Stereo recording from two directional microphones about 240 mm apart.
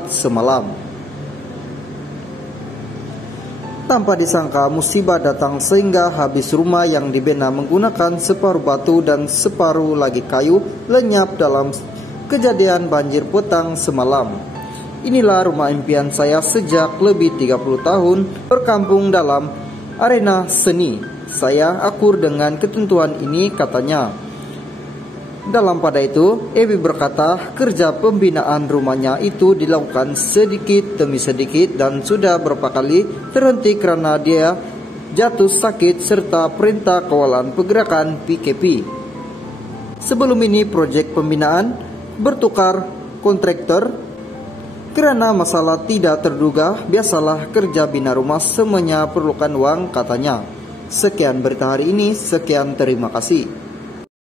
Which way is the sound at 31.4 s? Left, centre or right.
Right.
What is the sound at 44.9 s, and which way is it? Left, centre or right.
A woman's voice, centre.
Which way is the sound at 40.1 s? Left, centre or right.
Centre.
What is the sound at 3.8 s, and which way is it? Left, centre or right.
A man's voice, centre.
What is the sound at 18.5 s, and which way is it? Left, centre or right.
A man's voice, centre.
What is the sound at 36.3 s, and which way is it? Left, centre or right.
A woman's voice, centre.